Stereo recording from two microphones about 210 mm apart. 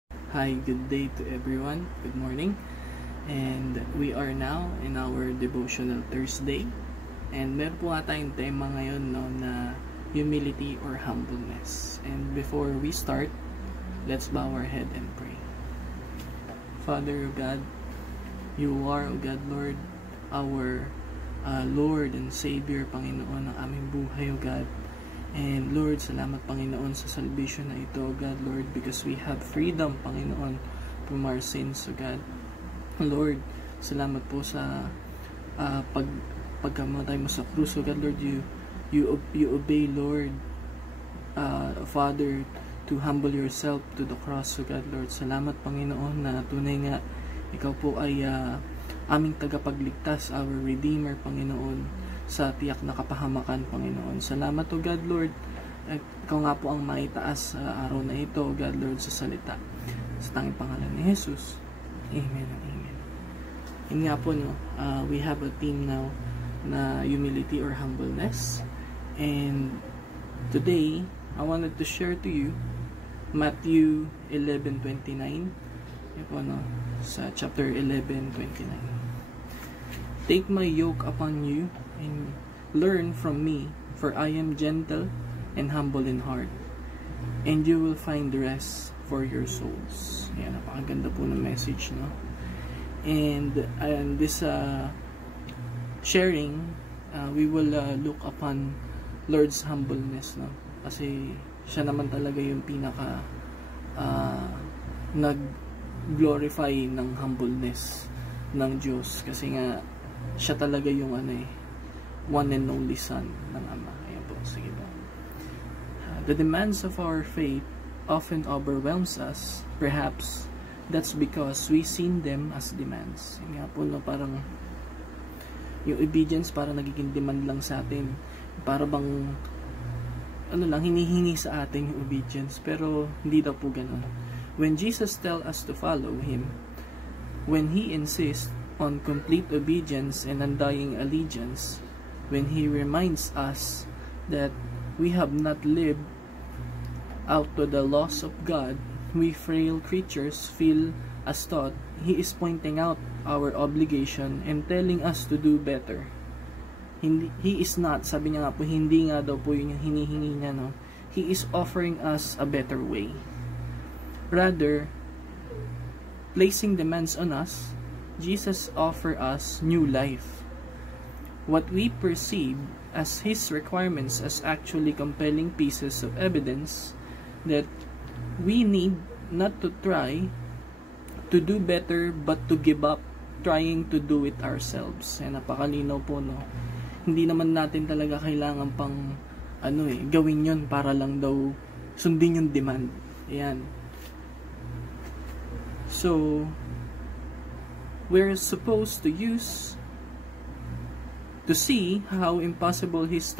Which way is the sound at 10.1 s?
15° right (ahead or behind).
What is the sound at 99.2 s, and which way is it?
Music, 15° right (ahead or behind).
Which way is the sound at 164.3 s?
10° right (ahead or behind).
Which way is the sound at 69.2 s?
10° right (ahead or behind).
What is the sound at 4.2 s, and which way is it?
Speech, 15° right (ahead or behind).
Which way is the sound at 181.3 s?
10° right (ahead or behind).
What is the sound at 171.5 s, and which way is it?
Speech, 10° right (ahead or behind).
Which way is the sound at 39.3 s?
10° right (ahead or behind).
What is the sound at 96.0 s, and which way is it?
Speech, 10° right (ahead or behind).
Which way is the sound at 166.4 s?
10° right (ahead or behind).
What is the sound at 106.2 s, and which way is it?
Music, 10° right (ahead or behind).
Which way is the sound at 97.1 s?
10° right (ahead or behind).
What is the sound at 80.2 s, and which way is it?
Speech, 15° right (ahead or behind).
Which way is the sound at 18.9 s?
15° right (ahead or behind).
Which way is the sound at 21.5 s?
10° right (ahead or behind).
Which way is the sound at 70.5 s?
15° right (ahead or behind).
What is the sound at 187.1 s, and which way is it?
Speech, 15° right (ahead or behind).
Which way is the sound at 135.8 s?
15° right (ahead or behind).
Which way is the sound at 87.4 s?
10° right (ahead or behind).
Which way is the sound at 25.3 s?
10° right (ahead or behind).